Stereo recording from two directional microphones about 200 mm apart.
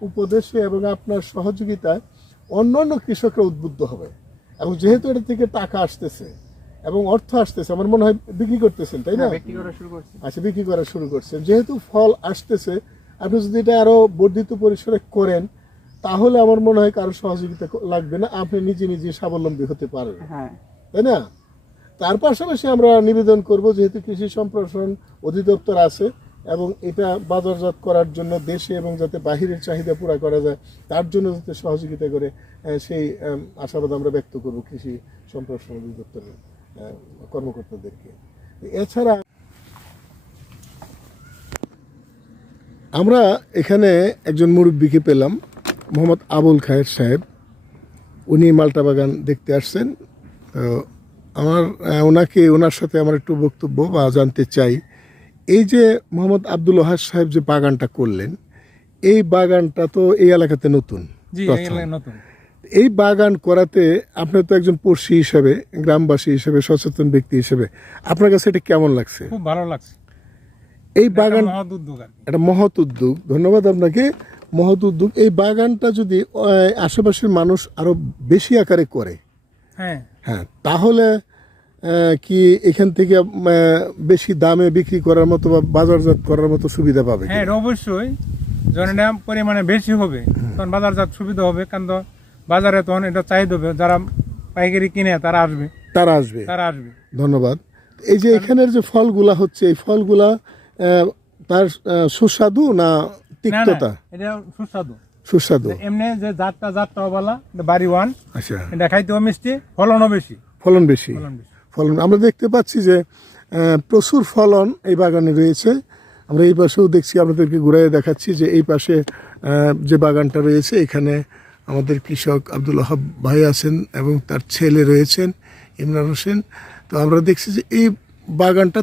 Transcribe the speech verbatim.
উপদেশে এবং আপনার সহযোগিতায় অন্যান্য কৃষকরা উদ্বুদ্ধ হবে। এবং যেহেতু এটা থেকে টাকা আসতেছে এবং অর্থ আসতেছে, আমার মনে হয় বিক্রি করতেছেন, তাই না? বিক্রি করা শুরু করছেন। আচ্ছা, বিক্রি করা শুরু করছেন। যেহেতু ফল আসতেছে, আপনি যদি এটা আরো বর্ধিত পরিসরে করেন তাহলে আমার মনে হয় কারো সহযোগিতা লাগবে না, আপনি নিজে নিজে স্বাবলম্বী হতে পারবেন, তাই না? তার পাশাপাশি আমরা নিবেদন করব, যেহেতু কৃষি সম্প্রসারণ অধিদপ্তর আছে এবং এটা বাজারজাত করার জন্য দেশে এবং যাতে বাহিরের চাহিদা পুরা করা যায় তার জন্য যাতে সহযোগিতা করে, সেই আশাবাদ আমরা ব্যক্ত করব কৃষি সম্প্রসারণ অধিদপ্তরের কর্মকর্তাদেরকে। এছাড়া আমরা এখানে একজন মুরব্বীকে পেলাম, মোহাম্মদ আবুল খায়ের সাহেব। উনি মালটা বাগান দেখতে আসছেন। তো আমার ওনাকে ওনার সাথে আমার একটু বক্তব্য বা জানতে চাই, এই যে মোহাম্মদ আব্দুল ওয়াহাব সাহেব যে বাগানটা করলেন, এই বাগানটা তো এই এলাকাতে নতুন। এই বাগান করাতে আপনি তো একজন পড়শি হিসেবে, গ্রামবাসী হিসেবে, সচেতন ব্যক্তি হিসেবে আপনার কাছে এটা কেমন লাগছে? খুব ভালো লাগছে। এই বাগান একটা মহৎ উদ্যোগ, ধন্যবাদ আপনাকে, মহৎ উদ্যোগ। এই বাগানটা যদি আশেপাশের মানুষ আরো বেশি আকারে করে, হ্যাঁ হ্যাঁ তাহলে কি এখান থেকে বেশি দামে বিক্রি করার মতো বা বাজারজাত করার মতো সুবিধা পাবে? হ্যাঁ, অবশ্যই। যখন পরিমাণে বেশি হবে তখন বাজারজাত সুবিধা হবে, কারণ বাজারে তখন এটা চাহিদা হবে, যারা পাইকারি কিনে তারা আসবে তারা আসবে তারা আসবে ধন্যবাদ। এই যে এখানের যে ফলগুলা হচ্ছে, এই ফলগুলা তার সুস্বাদু না তিক্ততা? এটা সুস্বাদু সুস্বাদু এমনি যে জাতটা জাতটা বলা বাড়ি ওয়ান। আচ্ছা, এটা খাইতেও মিষ্টি, ফলনও বেশি ফলন বেশি ফলন আমরা দেখতে পাচ্ছি যে প্রচুর ফলন এই বাগানে রয়েছে। আমরা এই পাশেও দেখছি, আপনাদেরকে ঘুরাই দেখাচ্ছি যে এই পাশে যে বাগানটা রয়েছে, এখানে আমাদের কৃষক আব্দুল ওয়াহাব ভাই আছেন এবং তার ছেলে রয়েছেন ইমরান হোসেন। তো আমরা দেখছি যে এই বাগানটা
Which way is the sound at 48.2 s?
5° left (ahead or behind).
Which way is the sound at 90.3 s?
15° right (ahead or behind).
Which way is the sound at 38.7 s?
20° left (ahead or behind).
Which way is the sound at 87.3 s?
5° left (ahead or behind).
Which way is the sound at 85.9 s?
10° right (ahead or behind).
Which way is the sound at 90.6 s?
10° left (ahead or behind).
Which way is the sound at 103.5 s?
5° left (ahead or behind).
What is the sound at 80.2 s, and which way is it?
A man's voice, 20° right (ahead or behind).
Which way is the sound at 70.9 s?
10° right (ahead or behind).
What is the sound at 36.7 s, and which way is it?
Speech, 15° left (ahead or behind).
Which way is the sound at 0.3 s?
20° left (ahead or behind).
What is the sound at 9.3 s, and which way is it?
Speech, centre (ahead or behind).